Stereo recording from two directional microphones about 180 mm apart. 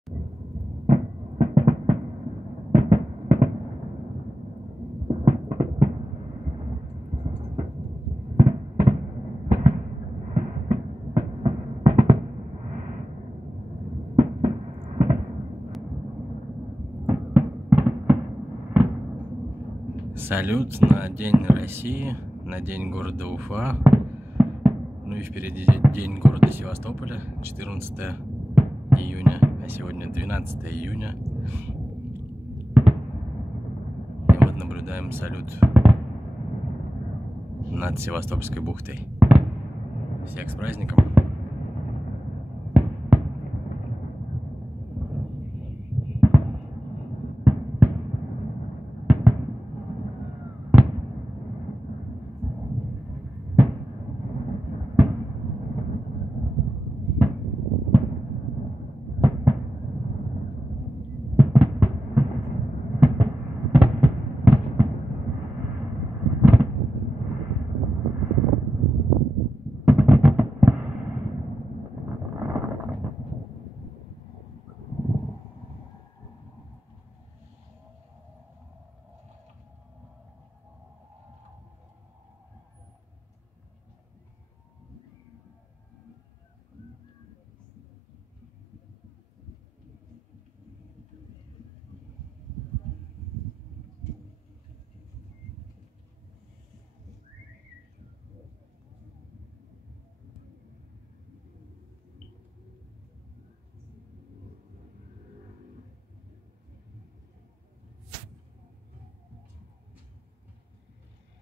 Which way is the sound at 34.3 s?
10° right (ahead or behind).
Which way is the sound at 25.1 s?
10° right (ahead or behind).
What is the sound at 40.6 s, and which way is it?
Speech, 10° right (ahead or behind).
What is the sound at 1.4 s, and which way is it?
Music, 45° right (ahead or behind).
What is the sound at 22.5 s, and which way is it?
Speech, 10° right (ahead or behind).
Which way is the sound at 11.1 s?
40° right (ahead or behind).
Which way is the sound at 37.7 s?
15° right (ahead or behind).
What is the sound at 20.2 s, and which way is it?
Speech, 10° right (ahead or behind).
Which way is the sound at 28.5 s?
10° right (ahead or behind).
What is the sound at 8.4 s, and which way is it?
Fireworks, 40° right (ahead or behind).